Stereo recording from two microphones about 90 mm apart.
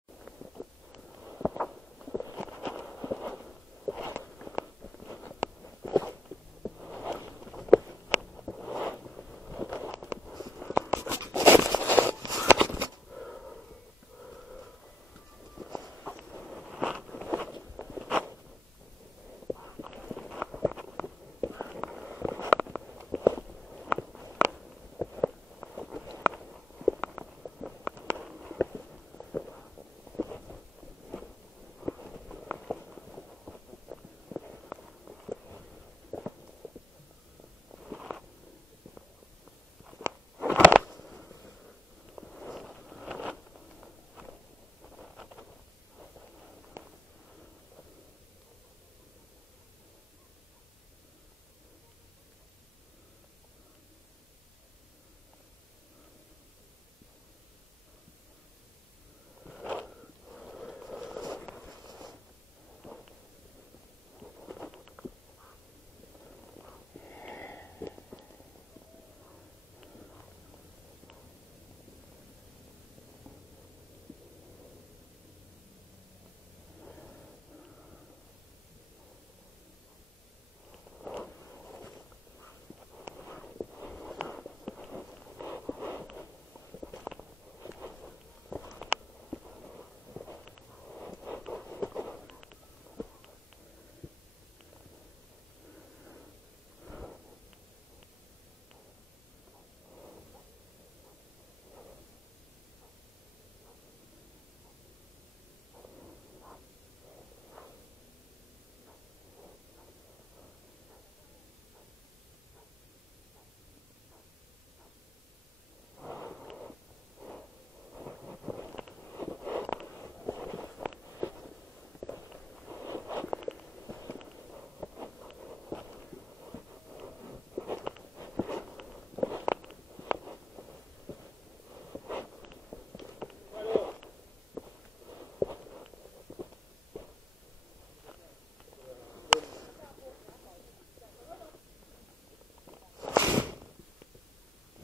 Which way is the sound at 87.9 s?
5° left (ahead or behind).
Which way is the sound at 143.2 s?
25° right (ahead or behind).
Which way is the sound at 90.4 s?
Centre (ahead or behind).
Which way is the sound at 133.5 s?
30° left (ahead or behind).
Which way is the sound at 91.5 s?
20° left (ahead or behind).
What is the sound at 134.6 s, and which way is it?
Walk, 20° left (ahead or behind).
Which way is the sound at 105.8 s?
Centre (ahead or behind).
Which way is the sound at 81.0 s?
10° left (ahead or behind).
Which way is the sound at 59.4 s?
Centre (ahead or behind).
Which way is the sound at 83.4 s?
Centre (ahead or behind).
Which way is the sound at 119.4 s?
15° left (ahead or behind).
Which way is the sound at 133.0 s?
5° left (ahead or behind).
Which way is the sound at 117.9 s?
Centre (ahead or behind).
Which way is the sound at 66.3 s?
Centre (ahead or behind).